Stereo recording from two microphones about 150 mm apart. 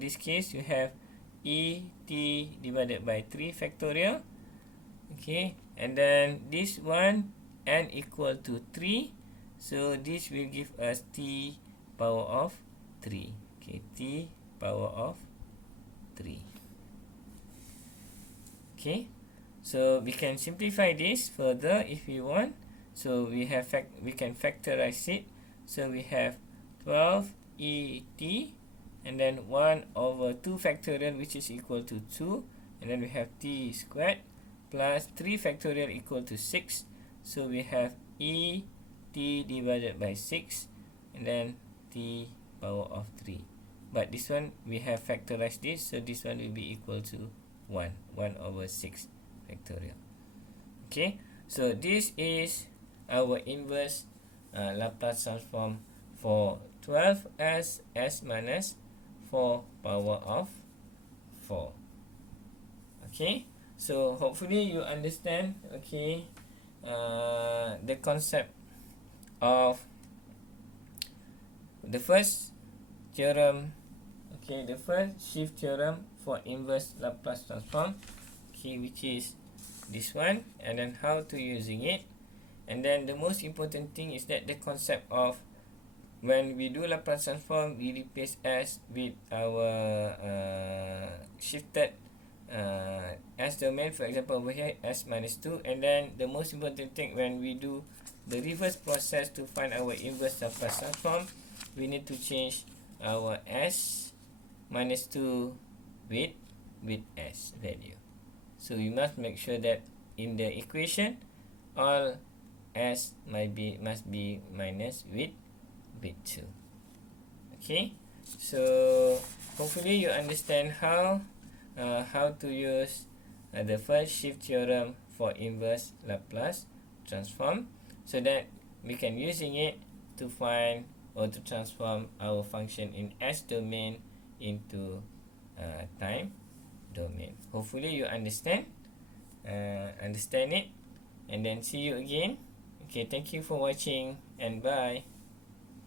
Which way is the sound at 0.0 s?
65° left (ahead or behind).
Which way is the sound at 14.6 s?
60° left (ahead or behind).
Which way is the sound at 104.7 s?
60° left (ahead or behind).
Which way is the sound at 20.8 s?
60° left (ahead or behind).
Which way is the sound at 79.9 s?
70° left (ahead or behind).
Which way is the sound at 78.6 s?
55° left (ahead or behind).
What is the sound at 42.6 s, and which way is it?
Speech, 60° left (ahead or behind).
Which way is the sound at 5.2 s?
65° left (ahead or behind).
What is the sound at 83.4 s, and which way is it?
Speech, 60° left (ahead or behind).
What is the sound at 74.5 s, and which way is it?
Speech, 25° left (ahead or behind).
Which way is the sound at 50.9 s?
70° left (ahead or behind).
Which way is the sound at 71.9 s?
60° left (ahead or behind).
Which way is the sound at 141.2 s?
55° left (ahead or behind).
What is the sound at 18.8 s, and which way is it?
Speech, 65° left (ahead or behind).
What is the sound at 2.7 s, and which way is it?
Speech, 65° left (ahead or behind).